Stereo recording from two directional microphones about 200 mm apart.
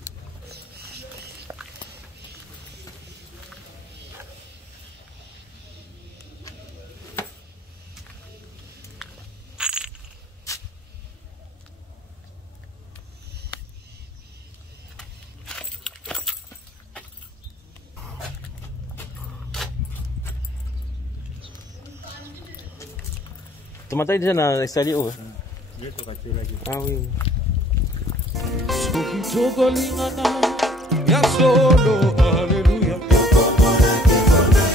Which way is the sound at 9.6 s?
5° right (ahead or behind).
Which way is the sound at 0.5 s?
50° right (ahead or behind).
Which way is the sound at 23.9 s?
15° left (ahead or behind).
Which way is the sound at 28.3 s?
Centre (ahead or behind).